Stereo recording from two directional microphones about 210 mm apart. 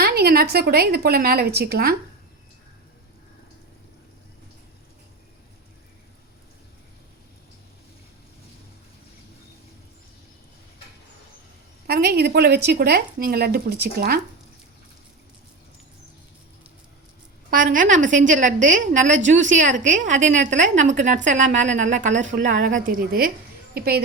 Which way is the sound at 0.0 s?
50° right (ahead or behind).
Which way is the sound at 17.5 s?
40° right (ahead or behind).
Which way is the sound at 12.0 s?
50° right (ahead or behind).